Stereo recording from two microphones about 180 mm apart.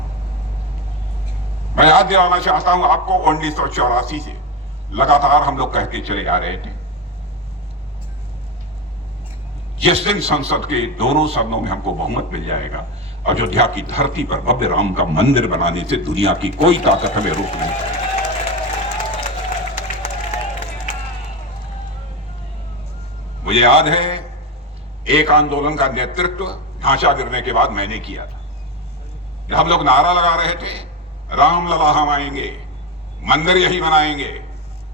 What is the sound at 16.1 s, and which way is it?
A man's voice, 30° right (ahead or behind).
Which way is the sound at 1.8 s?
35° right (ahead or behind).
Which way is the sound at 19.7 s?
40° left (ahead or behind).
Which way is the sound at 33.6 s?
35° right (ahead or behind).